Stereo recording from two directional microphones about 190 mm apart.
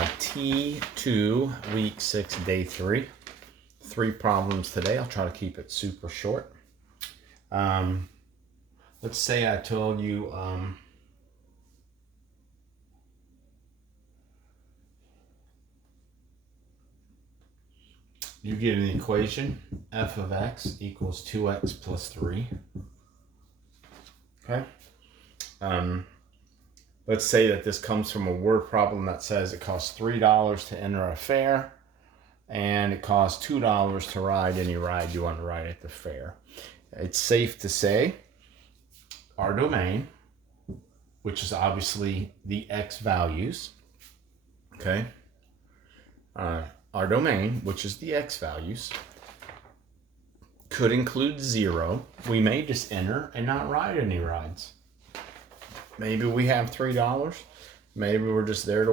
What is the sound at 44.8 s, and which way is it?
Speech, 10° right (ahead or behind).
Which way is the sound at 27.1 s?
10° right (ahead or behind).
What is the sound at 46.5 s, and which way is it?
Speech, 15° right (ahead or behind).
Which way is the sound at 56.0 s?
15° right (ahead or behind).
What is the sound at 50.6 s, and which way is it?
Speech, 15° right (ahead or behind).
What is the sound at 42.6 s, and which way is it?
Speech, 25° right (ahead or behind).